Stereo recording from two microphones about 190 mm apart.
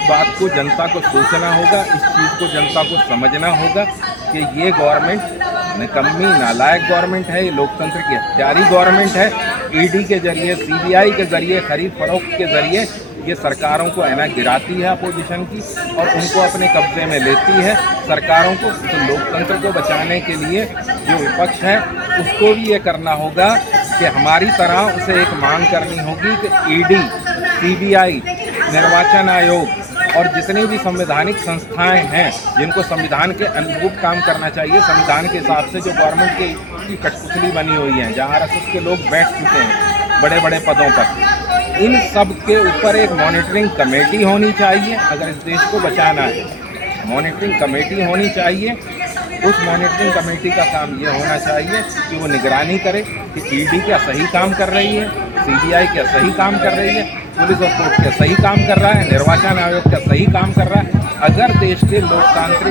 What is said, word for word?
बात को जनता को सोचना होगा, इस चीज़ को जनता को समझना होगा कि ये गवर्नमेंट निकम्मी नालायक गवर्नमेंट है, ये लोकतंत्र की हत्यारी गवर्नमेंट है। ईडी के जरिए, सीबीआई के जरिए, खरीद फरोख्त के जरिए ये सरकारों को है ना गिराती है अपोजिशन की और उनको अपने कब्जे में लेती है सरकारों को। तो लोकतंत्र को बचाने के लिए जो विपक्ष है उसको भी ये करना होगा कि हमारी तरह उसे एक मांग करनी होगी कि ईडी, सीबीआई, निर्वाचन आयोग और जितनी भी संवैधानिक संस्थाएं हैं जिनको संविधान के अनुरूप काम करना चाहिए, संविधान के हिसाब से जो गवर्नमेंट की, की कठपुतली बनी हुई है, जहाँ आर एस एस के लोग बैठ चुके हैं बड़े बड़े पदों पर, इन सब के ऊपर एक मॉनिटरिंग कमेटी होनी चाहिए। अगर इस देश को बचाना है, मॉनिटरिंग कमेटी होनी चाहिए। उस मॉनिटरिंग कमेटी का काम ये होना चाहिए कि वो निगरानी करे कि ईडी क्या सही काम कर रही है, सीबीआई क्या सही काम कर रही है, पुलिस और कोर्ट क्या सही काम कर रहा है, निर्वाचन आयोग क्या सही काम कर रहा है। अगर देश के लोकतांत्रिक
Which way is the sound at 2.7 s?
15° left (ahead or behind).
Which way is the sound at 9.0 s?
15° left (ahead or behind).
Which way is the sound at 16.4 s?
10° left (ahead or behind).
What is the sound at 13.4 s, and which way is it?
Speech, 10° left (ahead or behind).